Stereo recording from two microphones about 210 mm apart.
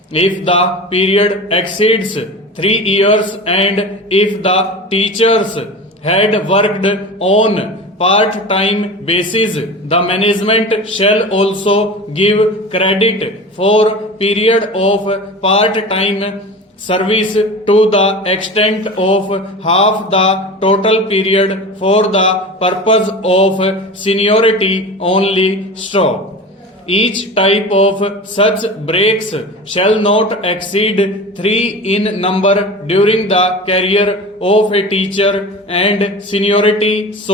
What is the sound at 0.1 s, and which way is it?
A man's voice, 30° left (ahead or behind).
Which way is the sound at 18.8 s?
25° left (ahead or behind).